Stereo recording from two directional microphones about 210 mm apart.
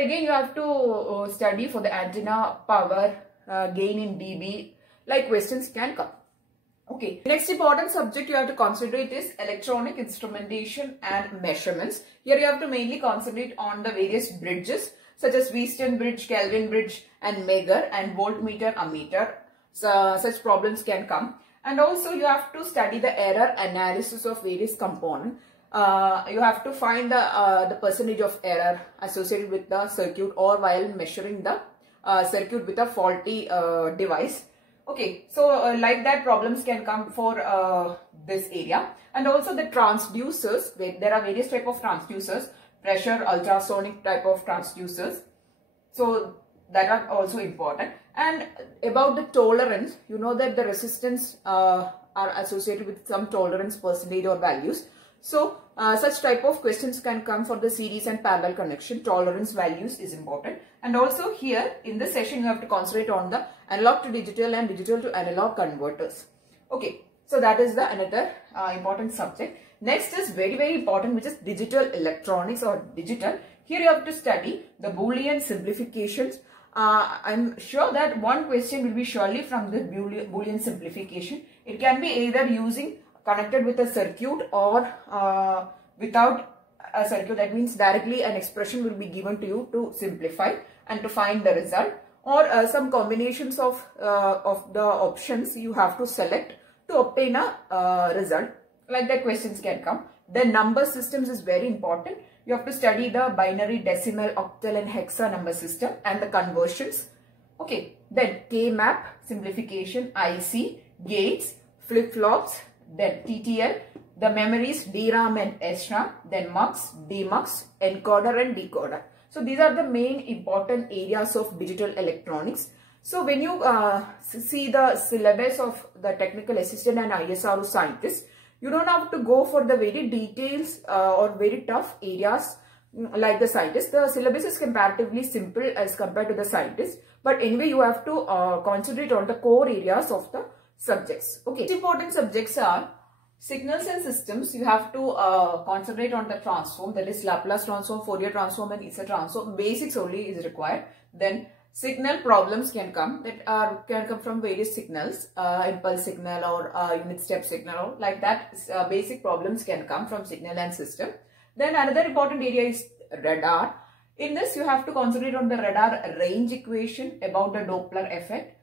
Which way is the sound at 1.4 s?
5° left (ahead or behind).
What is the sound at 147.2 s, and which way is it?
A woman's voice, 20° left (ahead or behind).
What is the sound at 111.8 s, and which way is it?
A woman's voice, 15° left (ahead or behind).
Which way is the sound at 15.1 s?
20° left (ahead or behind).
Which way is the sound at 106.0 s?
10° left (ahead or behind).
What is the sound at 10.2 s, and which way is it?
Speech, 10° left (ahead or behind).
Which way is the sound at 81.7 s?
5° left (ahead or behind).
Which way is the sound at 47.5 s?
10° left (ahead or behind).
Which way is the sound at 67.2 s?
15° left (ahead or behind).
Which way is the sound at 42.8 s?
10° left (ahead or behind).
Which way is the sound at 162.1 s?
10° left (ahead or behind).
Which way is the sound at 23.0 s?
20° left (ahead or behind).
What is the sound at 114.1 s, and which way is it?
A woman's voice, 10° left (ahead or behind).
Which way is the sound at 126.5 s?
15° left (ahead or behind).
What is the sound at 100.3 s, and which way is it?
A woman's voice, 15° left (ahead or behind).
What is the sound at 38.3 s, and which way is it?
A woman's voice, 10° left (ahead or behind).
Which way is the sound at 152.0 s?
15° left (ahead or behind).